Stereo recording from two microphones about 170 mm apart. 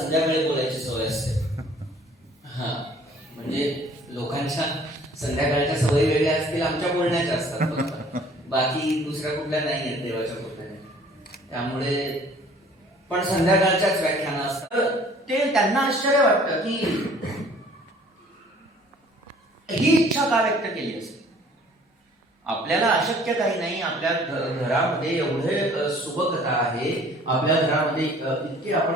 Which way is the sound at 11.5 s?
Centre (ahead or behind).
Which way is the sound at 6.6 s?
20° left (ahead or behind).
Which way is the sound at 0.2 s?
Centre (ahead or behind).